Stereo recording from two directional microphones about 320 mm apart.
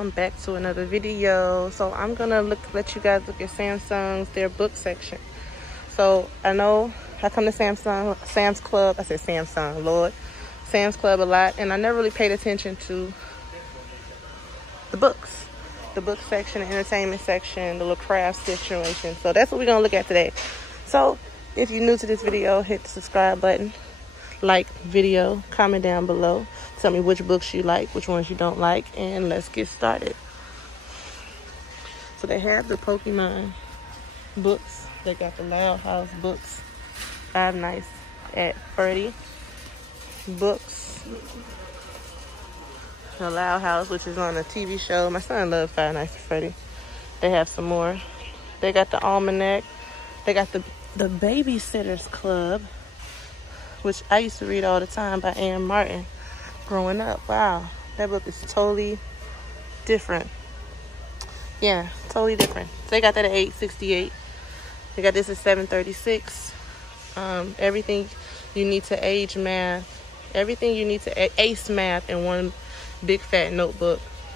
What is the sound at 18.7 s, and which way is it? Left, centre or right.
A man's voice, centre.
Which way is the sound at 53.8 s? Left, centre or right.
Centre.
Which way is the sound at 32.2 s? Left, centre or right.
Centre.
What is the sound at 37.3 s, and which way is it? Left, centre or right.
Speech, centre.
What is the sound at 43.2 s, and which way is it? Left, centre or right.
Speech, centre.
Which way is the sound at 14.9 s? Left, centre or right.
Centre.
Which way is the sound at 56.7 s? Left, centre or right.
Centre.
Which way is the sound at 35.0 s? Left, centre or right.
Centre.